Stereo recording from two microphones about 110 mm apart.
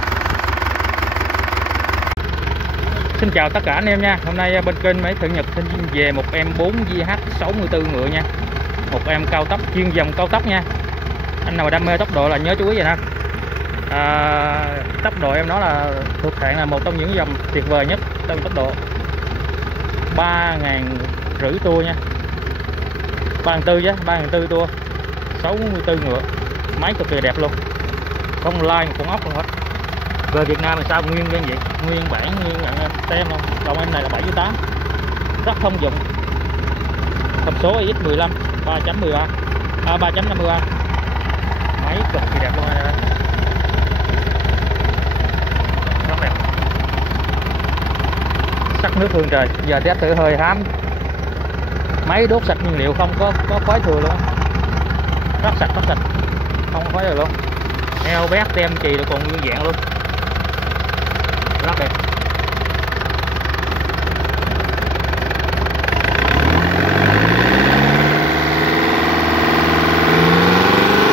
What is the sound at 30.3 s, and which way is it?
Speech, 20° right (ahead or behind).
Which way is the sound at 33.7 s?
45° right (ahead or behind).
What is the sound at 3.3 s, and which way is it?
Speech, 15° right (ahead or behind).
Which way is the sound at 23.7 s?
30° right (ahead or behind).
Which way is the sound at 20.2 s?
30° right (ahead or behind).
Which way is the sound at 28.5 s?
30° right (ahead or behind).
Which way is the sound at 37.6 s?
50° right (ahead or behind).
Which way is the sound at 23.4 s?
35° right (ahead or behind).